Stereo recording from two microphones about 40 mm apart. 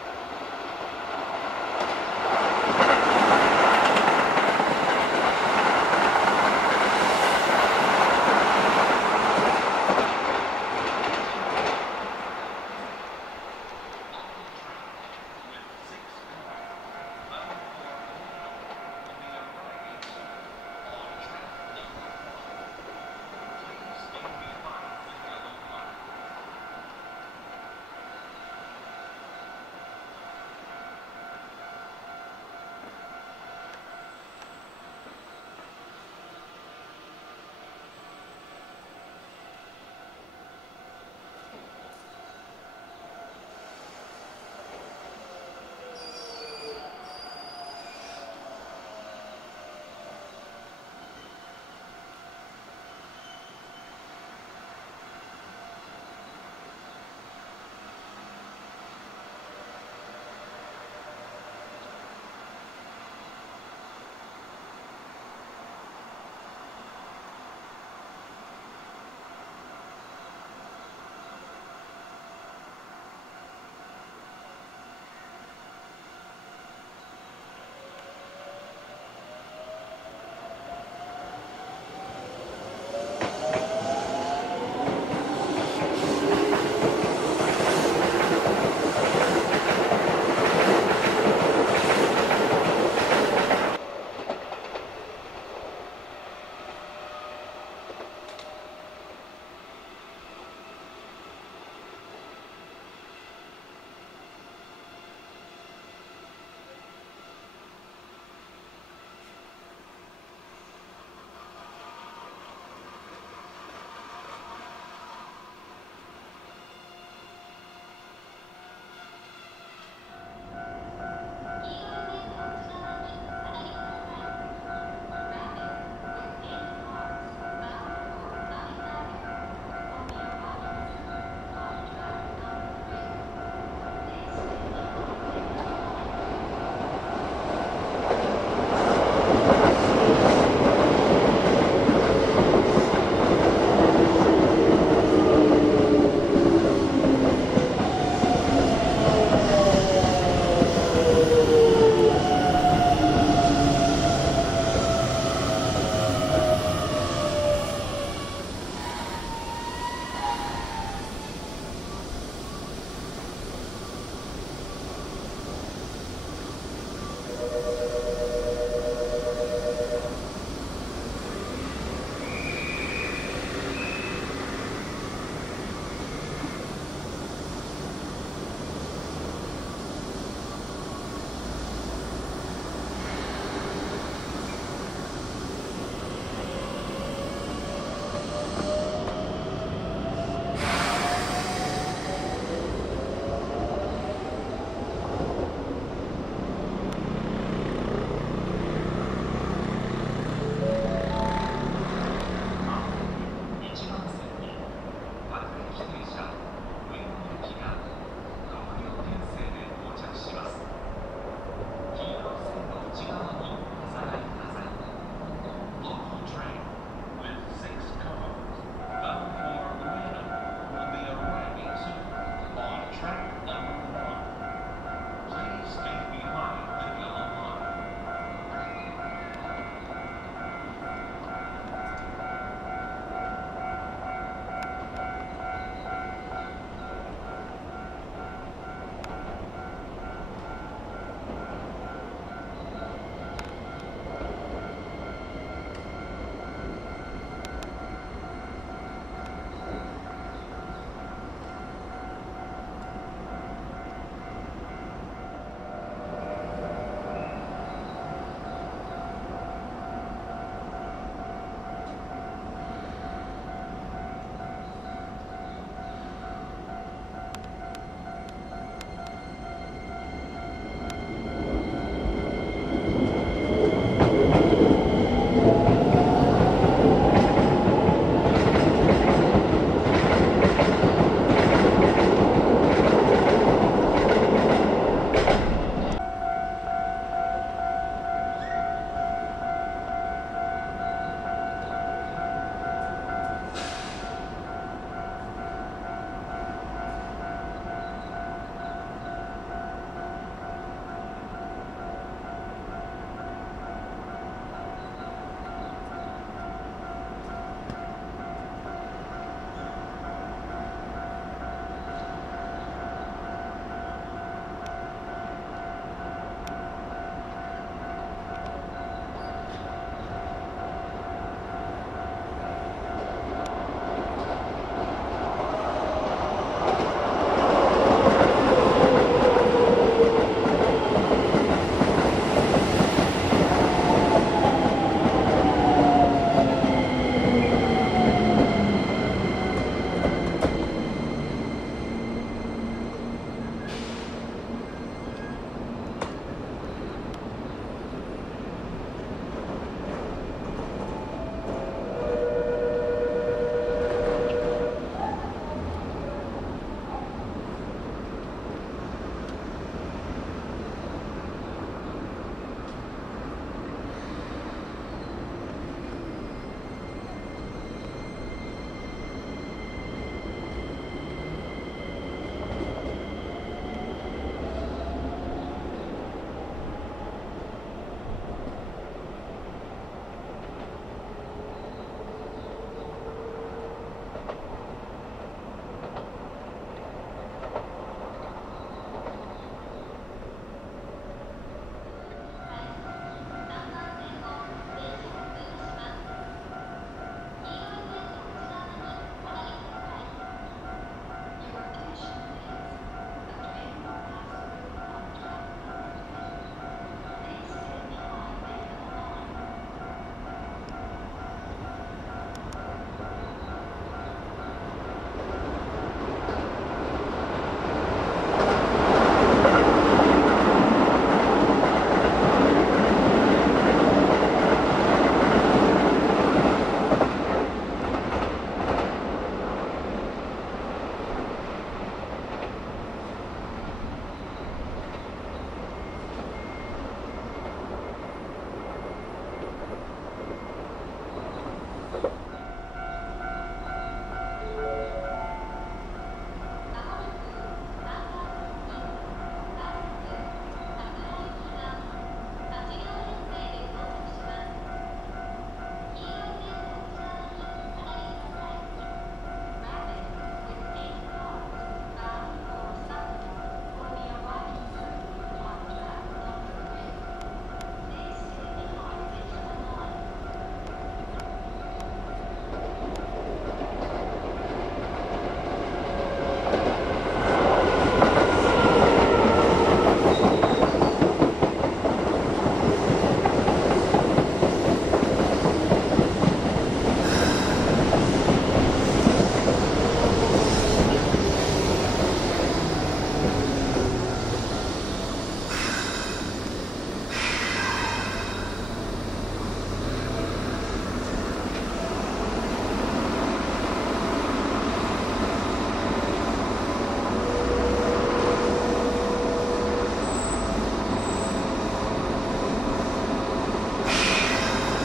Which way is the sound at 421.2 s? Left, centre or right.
Left.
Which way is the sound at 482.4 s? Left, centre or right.
Left.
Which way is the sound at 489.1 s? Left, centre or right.
Left.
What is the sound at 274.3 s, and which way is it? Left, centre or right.
Train, left.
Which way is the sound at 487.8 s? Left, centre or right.
Left.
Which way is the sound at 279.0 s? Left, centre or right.
Centre.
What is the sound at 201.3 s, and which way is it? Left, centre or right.
Vehicle, centre.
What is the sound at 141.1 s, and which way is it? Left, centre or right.
Train, left.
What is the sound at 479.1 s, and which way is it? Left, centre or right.
Train, left.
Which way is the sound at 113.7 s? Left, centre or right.
Centre.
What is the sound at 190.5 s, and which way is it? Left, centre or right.
Train, centre.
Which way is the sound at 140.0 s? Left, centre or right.
Left.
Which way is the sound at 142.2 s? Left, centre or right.
Centre.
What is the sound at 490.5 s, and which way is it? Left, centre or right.
Train, left.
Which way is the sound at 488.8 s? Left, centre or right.
Left.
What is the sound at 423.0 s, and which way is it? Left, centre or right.
Train, left.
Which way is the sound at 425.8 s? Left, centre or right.
Left.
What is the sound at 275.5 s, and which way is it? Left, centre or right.
Train, centre.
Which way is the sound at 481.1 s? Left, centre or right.
Left.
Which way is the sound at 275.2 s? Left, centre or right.
Left.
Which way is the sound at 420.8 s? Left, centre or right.
Left.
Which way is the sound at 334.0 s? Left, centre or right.
Centre.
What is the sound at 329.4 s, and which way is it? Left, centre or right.
Train, left.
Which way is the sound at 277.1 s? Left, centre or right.
Centre.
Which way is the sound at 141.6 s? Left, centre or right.
Centre.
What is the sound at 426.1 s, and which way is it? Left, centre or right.
Train, centre.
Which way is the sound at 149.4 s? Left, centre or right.
Left.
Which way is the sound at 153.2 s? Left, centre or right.
Left.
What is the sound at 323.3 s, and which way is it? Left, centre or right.
Train, centre.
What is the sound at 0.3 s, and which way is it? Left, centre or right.
Train, centre.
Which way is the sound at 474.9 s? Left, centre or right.
Centre.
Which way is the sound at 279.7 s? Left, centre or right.
Centre.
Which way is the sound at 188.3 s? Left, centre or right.
Centre.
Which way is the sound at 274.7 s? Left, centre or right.
Left.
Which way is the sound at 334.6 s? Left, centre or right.
Centre.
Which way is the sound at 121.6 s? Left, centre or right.
Centre.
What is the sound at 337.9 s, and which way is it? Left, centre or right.
Train, left.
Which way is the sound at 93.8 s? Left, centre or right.
Centre.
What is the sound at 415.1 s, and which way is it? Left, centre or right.
Train, centre.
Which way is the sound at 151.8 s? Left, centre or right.
Centre.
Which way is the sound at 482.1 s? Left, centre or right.
Centre.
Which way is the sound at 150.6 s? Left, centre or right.
Right.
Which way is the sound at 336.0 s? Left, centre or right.
Left.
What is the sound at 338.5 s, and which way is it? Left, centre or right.
Train, left.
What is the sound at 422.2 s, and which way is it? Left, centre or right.
Train, centre.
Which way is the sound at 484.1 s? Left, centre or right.
Left.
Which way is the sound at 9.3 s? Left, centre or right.
Centre.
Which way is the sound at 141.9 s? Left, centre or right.
Centre.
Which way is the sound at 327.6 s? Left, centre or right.
Centre.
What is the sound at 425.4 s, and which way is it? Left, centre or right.
Train, centre.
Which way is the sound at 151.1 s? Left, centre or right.
Right.